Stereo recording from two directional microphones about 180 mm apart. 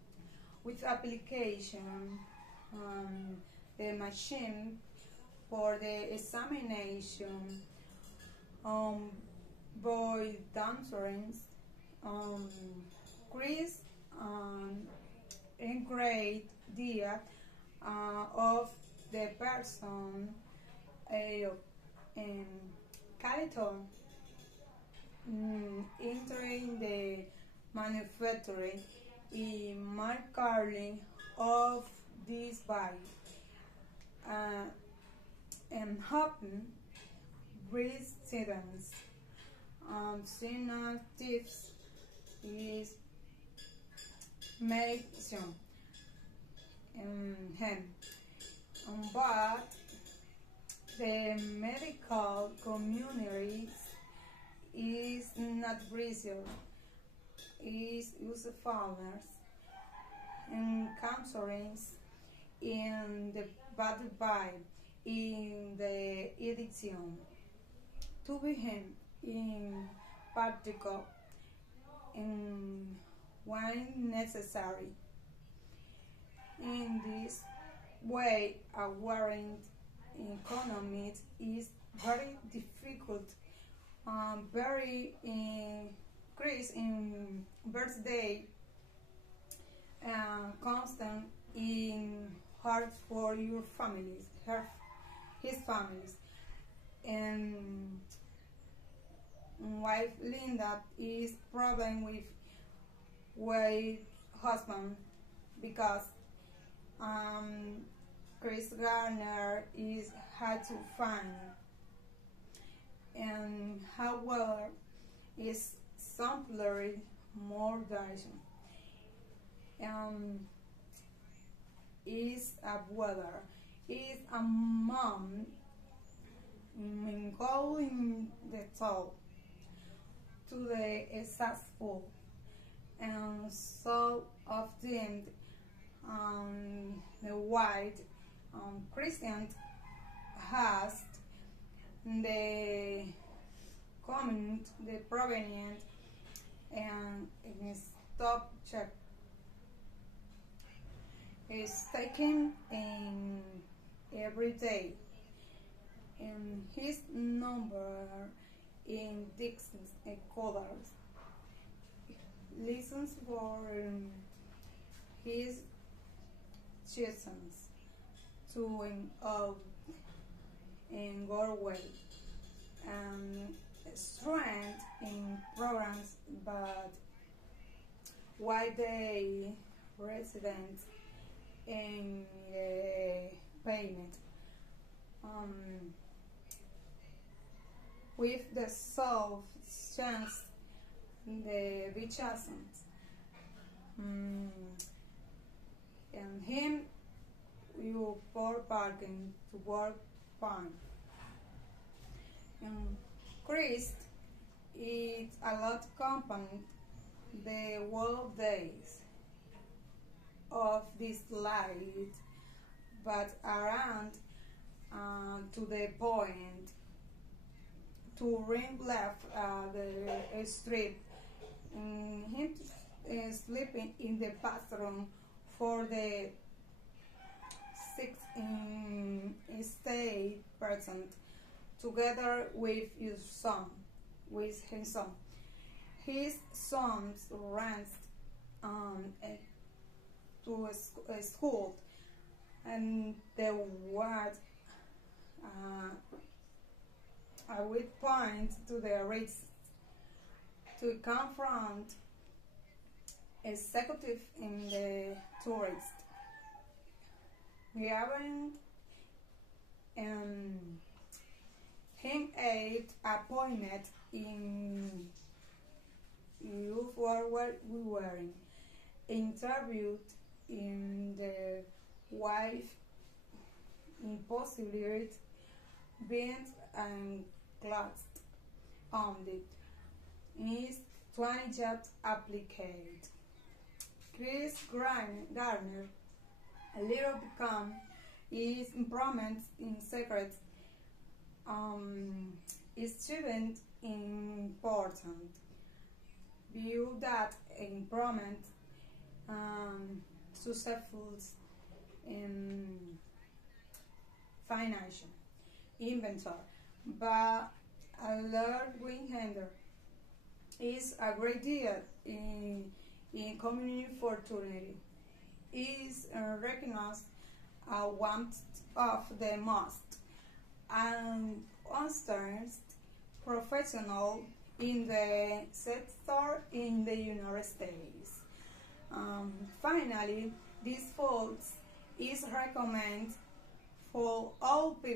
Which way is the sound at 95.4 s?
20° left (ahead or behind).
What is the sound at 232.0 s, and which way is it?
A woman's voice, 15° left (ahead or behind).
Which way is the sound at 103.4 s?
15° left (ahead or behind).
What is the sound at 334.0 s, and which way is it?
Speech, 15° left (ahead or behind).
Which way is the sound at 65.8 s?
15° left (ahead or behind).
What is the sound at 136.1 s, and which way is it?
A woman's voice, 20° left (ahead or behind).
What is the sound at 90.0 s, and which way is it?
A woman's voice, 20° left (ahead or behind).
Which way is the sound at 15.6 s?
15° left (ahead or behind).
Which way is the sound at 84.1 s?
20° left (ahead or behind).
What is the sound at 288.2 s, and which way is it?
Speech, 20° left (ahead or behind).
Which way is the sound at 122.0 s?
20° left (ahead or behind).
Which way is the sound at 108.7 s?
15° left (ahead or behind).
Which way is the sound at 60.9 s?
15° left (ahead or behind).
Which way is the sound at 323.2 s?
20° left (ahead or behind).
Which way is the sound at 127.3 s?
15° left (ahead or behind).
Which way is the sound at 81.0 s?
15° left (ahead or behind).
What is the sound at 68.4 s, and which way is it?
A woman's voice, 15° left (ahead or behind).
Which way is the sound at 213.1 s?
20° left (ahead or behind).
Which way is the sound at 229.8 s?
15° left (ahead or behind).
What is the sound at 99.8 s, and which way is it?
Speech, 15° left (ahead or behind).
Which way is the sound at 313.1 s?
15° left (ahead or behind).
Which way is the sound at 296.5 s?
15° left (ahead or behind).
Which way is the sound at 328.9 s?
20° left (ahead or behind).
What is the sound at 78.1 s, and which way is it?
A woman's voice, 15° left (ahead or behind).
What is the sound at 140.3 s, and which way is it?
A woman's voice, 20° left (ahead or behind).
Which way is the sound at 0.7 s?
15° left (ahead or behind).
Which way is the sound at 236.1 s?
20° left (ahead or behind).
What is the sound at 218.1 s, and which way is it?
A woman's voice, 20° left (ahead or behind).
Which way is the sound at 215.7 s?
15° left (ahead or behind).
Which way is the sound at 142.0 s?
15° left (ahead or behind).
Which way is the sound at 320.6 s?
15° left (ahead or behind).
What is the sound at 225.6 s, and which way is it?
Speech, 15° left (ahead or behind).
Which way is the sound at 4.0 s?
15° left (ahead or behind).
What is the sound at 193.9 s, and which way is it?
Speech, 25° left (ahead or behind).